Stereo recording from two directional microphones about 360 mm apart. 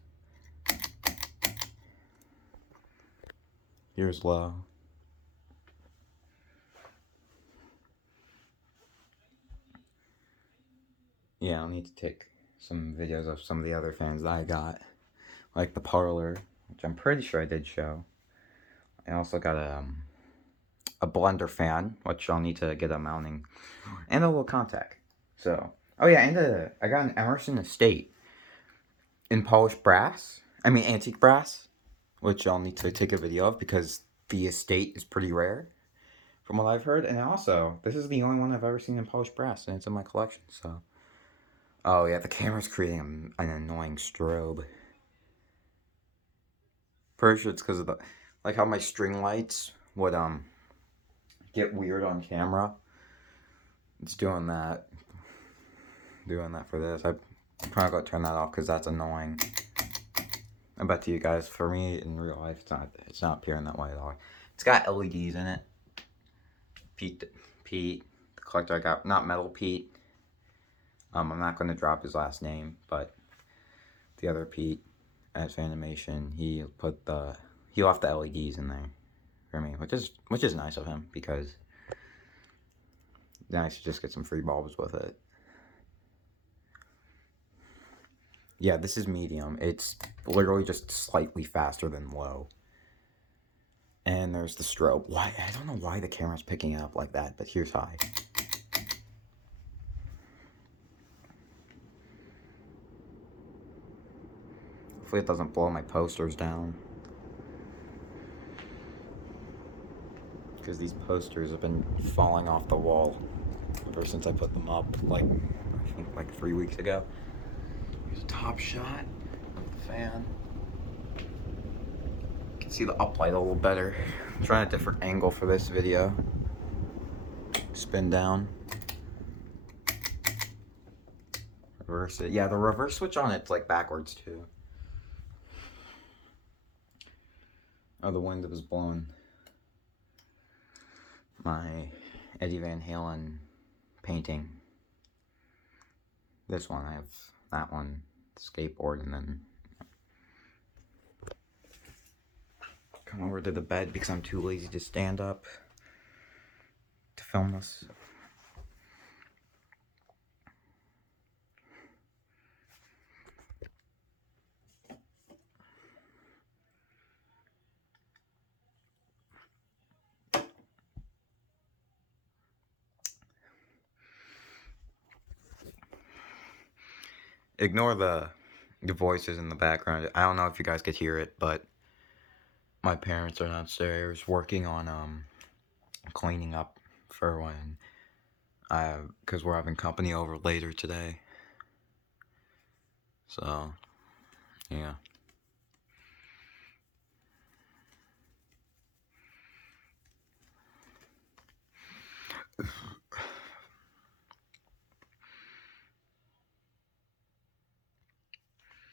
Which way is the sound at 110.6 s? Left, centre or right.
Centre.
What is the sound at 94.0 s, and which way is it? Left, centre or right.
Speech, centre.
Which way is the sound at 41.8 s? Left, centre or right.
Centre.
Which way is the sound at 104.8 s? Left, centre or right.
Centre.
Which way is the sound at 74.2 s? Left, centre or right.
Centre.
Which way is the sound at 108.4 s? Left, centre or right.
Centre.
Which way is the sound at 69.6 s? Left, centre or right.
Centre.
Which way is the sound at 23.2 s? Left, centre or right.
Centre.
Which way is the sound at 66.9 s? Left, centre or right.
Centre.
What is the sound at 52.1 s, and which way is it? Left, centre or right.
Speech, centre.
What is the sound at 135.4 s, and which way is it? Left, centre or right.
Snort, centre.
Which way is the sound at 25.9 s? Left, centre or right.
Centre.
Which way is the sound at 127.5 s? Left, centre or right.
Centre.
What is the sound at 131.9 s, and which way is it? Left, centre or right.
Speech, centre.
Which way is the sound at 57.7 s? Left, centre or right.
Centre.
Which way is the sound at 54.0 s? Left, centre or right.
Centre.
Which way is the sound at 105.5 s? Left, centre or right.
Centre.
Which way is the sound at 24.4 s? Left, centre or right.
Centre.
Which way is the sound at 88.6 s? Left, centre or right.
Centre.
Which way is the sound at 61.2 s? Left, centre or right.
Centre.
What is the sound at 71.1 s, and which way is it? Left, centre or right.
Speech, centre.